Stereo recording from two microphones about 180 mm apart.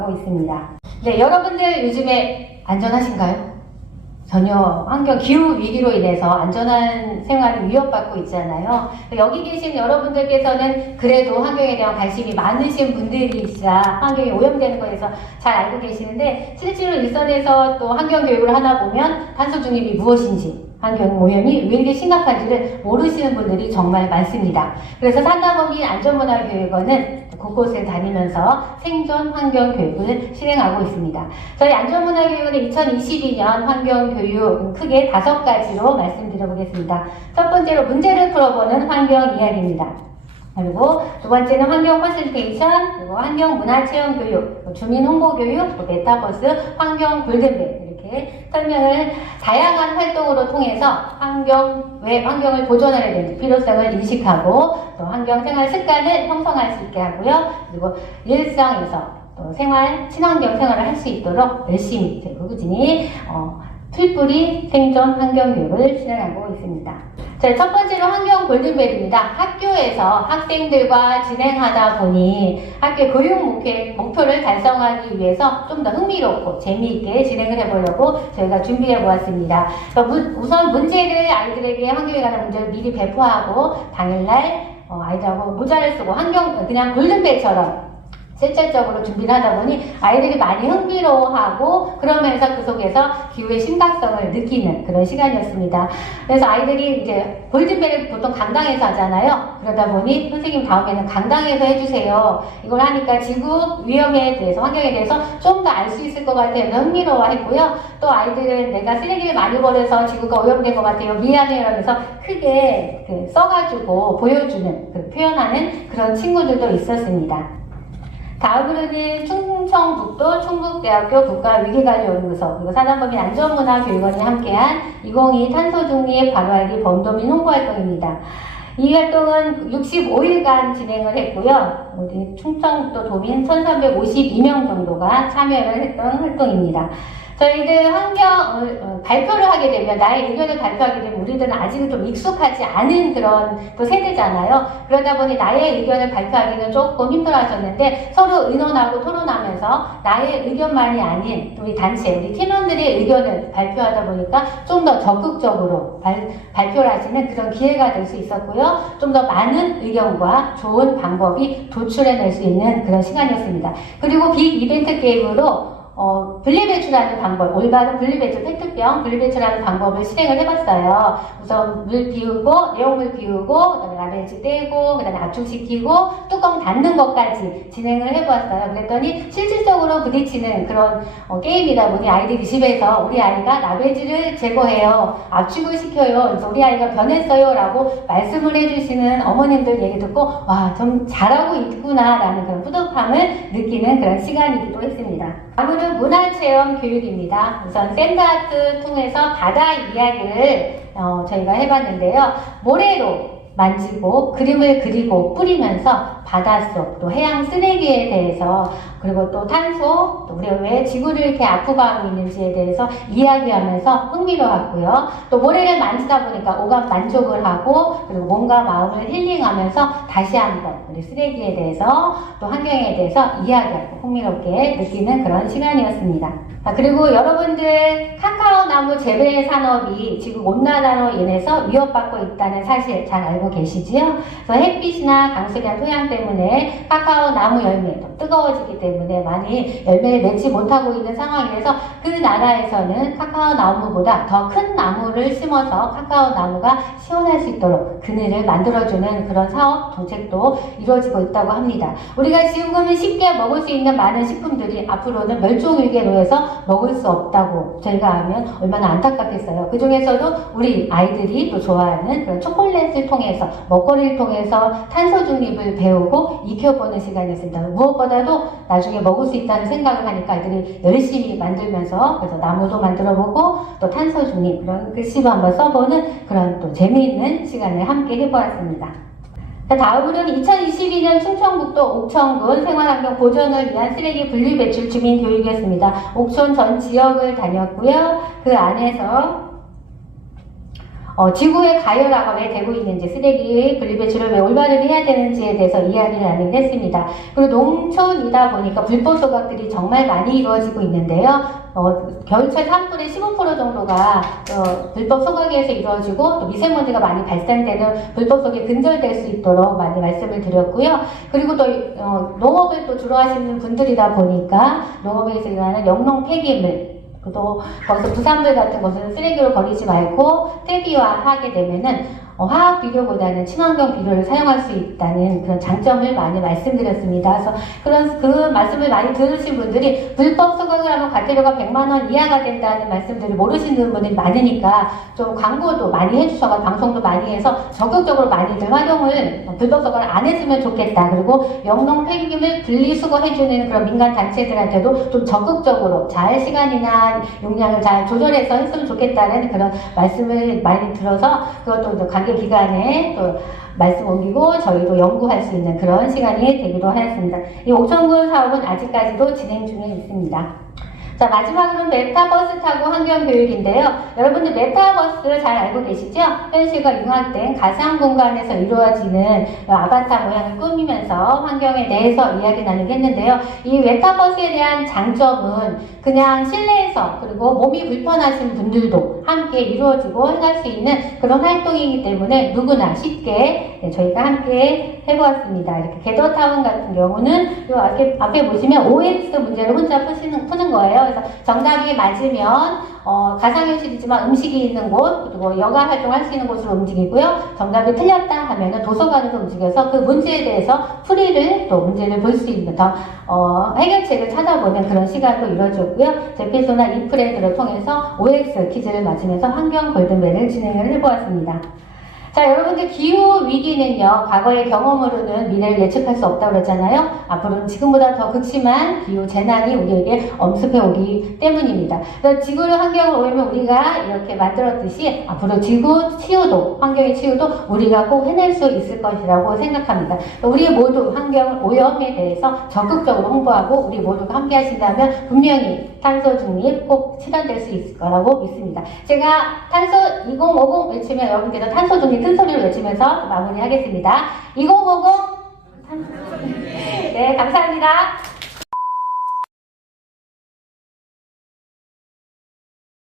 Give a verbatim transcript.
하고 있습니다. 네, 여러분들 요즘에 안전하신가요? 전혀 환경 기후 위기로 인해서 안전한 생활을 위협받고 있잖아요. 여기 계신 여러분들께서는 그래도 환경에 대한 관심이 많으신 분들이시라 환경이 오염되는 거에서 잘 알고 계시는데, 실제로 일선에서 또 환경 교육을 하다 보면 탄소 중립이 무엇인지, 환경 오염이 왜 이렇게 심각한지를 모르시는 분들이 정말 많습니다. 그래서 산다범위 안전문화교육원은 곳곳을 다니면서 생존 환경 교육을 실행하고 있습니다. 저희 안전문화교육은 이천이십이 년 환경교육 크게 다섯 가지로 말씀드려보겠습니다. 첫 번째로 문제를 풀어보는 환경 이야기입니다. 그리고 두 번째는 환경 컨설테이션, 그리고 환경 문화체험 교육, 주민 홍보 교육, 메타버스, 환경 골든벨, 이렇게 설명을 다양한 활동으로 통해서 환경, 왜 환경을 보존해야 되는지 필요성을 인식하고 또 환경 생활 습관을 형성할 수 있게 하고요. 그리고 일상에서 또 생활, 친환경 생활을 할 수 있도록 열심히 저희 꾸준히 어, 풀뿌리 생존 환경 교육을 진행하고 있습니다. 자, 첫 번째로 환경 골든벨입니다. 학교에서 학생들과 진행하다 보니 학교 교육 목표, 목표를 달성하기 위해서 좀 더 흥미롭고 재미있게 진행을 해보려고 저희가 준비해 보았습니다. 우선 문제를 아이들에게 환경에 관한 문제를 미리 배포하고 당일날 어, 아이들하고 모자를 쓰고 환경 그냥 골든벨처럼 실질적으로 준비를 하다 보니 아이들이 많이 흥미로워하고 그러면서 그 속에서 기후의 심각성을 느끼는 그런 시간이었습니다. 그래서 아이들이 이제 골든벨을 보통 강당에서 하잖아요. 그러다 보니 선생님 다음에는 강당에서 해주세요. 이걸 하니까 지구 위험에 대해서, 환경에 대해서 좀 더 알 수 있을 것 같아요. 흥미로워했고요. 또 아이들은 내가 쓰레기를 많이 버려서 지구가 오염된 것 같아요. 미안해요. 하면서 크게 그 써가지고 보여주는, 그 표현하는 그런 친구들도 있었습니다. 다음으로는 충청북도 충북대학교 국가위기관리연구소 그리고 산업법인 안전문화교육원이 함께한 이천이십이 탄소중립 바로알기 범도민 홍보활동입니다. 이 활동은 육십오 일간 진행을 했고요. 우리 충청북도 도민 천삼백오십이 명 정도가 참여를 했던 활동입니다. 저희들 환경 어, 발표를 하게 되면, 나의 의견을 발표하게 되면 우리들은 아직은 좀 익숙하지 않은 그런 또 세대잖아요. 그러다 보니 나의 의견을 발표하기는 조금 힘들어 하셨는데, 서로 의논하고 토론하면서 나의 의견만이 아닌 우리 단체, 우리 팀원들의 의견을 발표하다 보니까 좀 더 적극적으로 발, 발표를 하시는 그런 기회가 될 수 있었고요. 좀 더 많은 의견과 좋은 방법이 도출해낼 수 있는 그런 시간이었습니다. 그리고 빅 이벤트 게임으로 어, 분리배출하는 방법, 올바른 분리배출, 페트병 분리배출하는 방법을 실행을 해봤어요. 우선 물 비우고, 내용물 비우고, 그 다음에 라벨지 떼고, 그 다음에 압축시키고, 뚜껑 닫는 것까지 진행을 해보았어요. 그랬더니 실질적으로 부딪히는 그런 어, 게임이다 보니 아이들이 집에서 우리 아이가 라벨지를 제거해요, 압축을 시켜요, 그래서 우리 아이가 변했어요 라고 말씀을 해주시는 어머님들 얘기 듣고 와, 좀 잘하고 있구나 라는 그런 뿌듯함을 느끼는 그런 시간이기도 했습니다. 다음은 문화체험 교육입니다. 우선 샌드아트 통해서 바다 이야기를 어, 저희가 해봤는데요. 모래로 만지고 그림을 그리고 뿌리면서 바닷속 또 해양 쓰레기에 대해서, 그리고 또 탄소, 또 우리가 왜 지구를 이렇게 아프고 하고 있는지에 대해서 이야기하면서 흥미로웠고요. 또 모래를 만지다 보니까 오감 만족을 하고, 그리고 몸과 마음을 힐링하면서 다시 한번 우리 쓰레기에 대해서 또 환경에 대해서 이야기하고 흥미롭게 느끼는 그런 시간이었습니다. 아, 그리고 여러분들 카카오 나무 재배 산업이 지구 온난화로 인해서 위협받고 있다는 사실 잘 알고 계시지요? 그래서 햇빛이나 강수량 토양 때문에 카카오 나무 열매 뜨거워지기 때문에 많이 열매를 맺지 못하고 있는 상황이라서 그 나라에서는 카카오 나무보다 더 큰 나무를 심어서 카카오 나무가 시원할 수 있도록 그늘을 만들어주는 그런 사업 정책도 이루어지고 있다고 합니다. 우리가 지금은 쉽게 먹을 수 있는 많은 식품들이 앞으로는 멸종위기에 놓여서 먹을 수 없다고 저희가 하면 얼마나 안타깝겠어요. 그 중에서도 우리 아이들이 또 좋아하는 그런 초콜릿을 통해서 먹거리를 통해서 탄소 중립을 배우고 익혀보는 시간이었습니다. 무엇보다도 나중에 먹을 수 있다는 생각을 하니까 아이들이 열심히 만들면서 그래서 나무도 만들어보고 또 탄소 중립 그런 글씨도 한번 써보는 그런 또 재미있는 시간을 함께 해보았습니다. 다음으로는 이천이십이 년 충청북도 옥천군 생활환경 보존을 위한 쓰레기 분리배출 주민교육이었습니다. 옥천 전 지역을 다녔고요. 그 안에서 어, 지구의 가열화가 왜 되고 있는지, 쓰레기 분리배출을 왜 올바르게 해야 되는지에 대해서 이야기를 나누긴 했습니다. 그리고 농촌이다 보니까 불법 소각들이 정말 많이 이루어지고 있는데요. 어, 겨울철 산불의 십오 퍼센트 정도가 어, 불법 소각에 의해서 이루어지고 또 미세먼지가 많이 발생되는 불법 소각이 근절될 수 있도록 많이 말씀을 드렸고요. 그리고 또 어, 농업을 또 주로 하시는 분들이다 보니까 농업에서 일어나는 영농 폐기물 또 거기서 부산물 같은 것은 쓰레기로 버리지 말고 퇴비화하게 되면은 어, 화학 비료보다는 친환경 비료를 사용할 수 있다는 그런 장점을 많이 말씀드렸습니다. 그래서 그런 그 말씀을 많이 들으신 분들이 불법 소각을 하면 과태료가 백만 원 이하가 된다는 말씀들을 모르시는 분들이 많으니까 좀 광고도 많이 해주셔서 방송도 많이 해서 적극적으로 많이들 활용을 불법 소각을 안 했으면 좋겠다. 그리고 영농 폐기물 분리수거해주는 그런 민간 단체들한테도 좀 적극적으로 잘 시간이나 용량을 잘 조절해서 했으면 좋겠다는 그런 말씀을 많이 들어서 그것도 이제 관계 기관에 또 말씀 옮기고 저희도 연구할 수 있는 그런 시간이 되기도 하였습니다. 이 옥천군 사업은 아직까지도 진행 중에 있습니다. 자, 마지막으로는 메타버스 타고 환경교육인데요. 여러분들 메타버스 잘 알고 계시죠? 현실과 융합된 가상 공간에서 이루어지는 아바타 모양을 꾸미면서 환경에 대해서 이야기 나누게 했는데요. 이 메타버스에 대한 장점은 그냥 실내에서 그리고 몸이 불편하신 분들도 함께 이루어지고 할 수 있는 그런 활동이기 때문에 누구나 쉽게 저희가 함께 해보았습니다. 이렇게 겟더타운 같은 경우는 요 앞에, 앞에 보시면 오엑스 문제를 혼자 푸시는, 푸는 거예요. 그래서 정답이 맞으면 어, 가상현실이지만 음식이 있는 곳, 그리고 여가 활동할 수 있는 곳으로 움직이고요. 정답이 틀렸다 하면은 도서관으로 움직여서 그 문제에 대해서 풀이를 또 문제를 볼 수 있는 더 어, 해결책을 찾아보는 그런 시간도 이루어졌고요. 제피소나 이프레드를 통해서 오엑스 퀴즈를 맞추면서 환경 골든벨을 진행을 해보았습니다. 자, 여러분들 기후 위기는요, 과거의 경험으로는 미래를 예측할 수 없다고 그랬잖아요. 앞으로는 지금보다 더 극심한 기후 재난이 우리에게 엄습해 오기 때문입니다. 그래서 지구를 환경을 오히려 우리가 이렇게 만들었듯이 앞으로 지구 치유도, 환경의 치유도 우리가 꼭 해낼 수 있을 것이라고 생각합니다. 우리 모두 환경 오염에 대해서 적극적으로 홍보하고 우리 모두가 함께 하신다면 분명히 탄소 중립 꼭 실현될 수 있을 거라고 믿습니다. 제가 탄소 이천오십 외치면 여러분께서 탄소 중립 큰 소리를 외치면서 마무리하겠습니다. 이천오십 탄소 중립. 네, 감사합니다.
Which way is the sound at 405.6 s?
25° left (ahead or behind).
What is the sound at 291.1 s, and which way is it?
A woman's voice, 25° left (ahead or behind).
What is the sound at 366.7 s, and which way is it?
A woman's voice, 25° left (ahead or behind).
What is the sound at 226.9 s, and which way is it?
A woman's voice, 25° left (ahead or behind).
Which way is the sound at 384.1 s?
25° left (ahead or behind).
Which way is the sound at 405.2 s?
25° left (ahead or behind).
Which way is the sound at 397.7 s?
25° left (ahead or behind).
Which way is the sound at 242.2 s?
25° left (ahead or behind).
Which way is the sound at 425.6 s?
25° left (ahead or behind).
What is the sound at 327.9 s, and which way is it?
A woman's voice, 25° left (ahead or behind).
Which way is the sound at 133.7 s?
25° left (ahead or behind).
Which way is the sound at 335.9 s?
25° left (ahead or behind).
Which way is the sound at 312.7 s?
25° left (ahead or behind).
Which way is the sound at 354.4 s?
25° left (ahead or behind).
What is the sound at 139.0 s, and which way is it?
A woman's voice, 25° left (ahead or behind).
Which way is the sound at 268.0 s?
25° left (ahead or behind).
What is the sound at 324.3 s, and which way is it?
A woman's voice, 25° left (ahead or behind).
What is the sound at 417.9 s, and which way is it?
A woman's voice, 25° left (ahead or behind).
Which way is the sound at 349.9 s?
25° left (ahead or behind).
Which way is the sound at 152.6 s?
25° left (ahead or behind).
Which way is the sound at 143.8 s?
25° left (ahead or behind).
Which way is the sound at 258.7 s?
25° left (ahead or behind).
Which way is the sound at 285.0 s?
25° left (ahead or behind).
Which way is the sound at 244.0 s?
25° left (ahead or behind).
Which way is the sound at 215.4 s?
25° left (ahead or behind).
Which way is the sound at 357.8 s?
25° left (ahead or behind).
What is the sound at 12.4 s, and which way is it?
A woman's voice, 25° left (ahead or behind).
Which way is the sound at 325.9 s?
25° left (ahead or behind).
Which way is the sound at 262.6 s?
25° left (ahead or behind).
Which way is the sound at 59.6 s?
25° left (ahead or behind).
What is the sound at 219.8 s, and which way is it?
A woman's voice, 25° left (ahead or behind).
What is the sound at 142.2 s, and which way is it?
A woman's voice, 25° left (ahead or behind).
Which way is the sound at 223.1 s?
25° left (ahead or behind).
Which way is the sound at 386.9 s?
25° left (ahead or behind).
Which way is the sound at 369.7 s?
25° left (ahead or behind).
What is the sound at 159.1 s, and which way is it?
A woman's voice, 25° left (ahead or behind).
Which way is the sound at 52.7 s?
25° left (ahead or behind).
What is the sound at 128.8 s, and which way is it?
A woman's voice, 25° left (ahead or behind).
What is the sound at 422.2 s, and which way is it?
A woman's voice, 25° left (ahead or behind).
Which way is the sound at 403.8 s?
25° left (ahead or behind).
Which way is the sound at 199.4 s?
25° left (ahead or behind).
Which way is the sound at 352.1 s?
25° left (ahead or behind).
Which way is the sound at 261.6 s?
25° left (ahead or behind).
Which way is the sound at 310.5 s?
25° left (ahead or behind).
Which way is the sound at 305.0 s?
25° left (ahead or behind).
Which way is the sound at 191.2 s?
25° left (ahead or behind).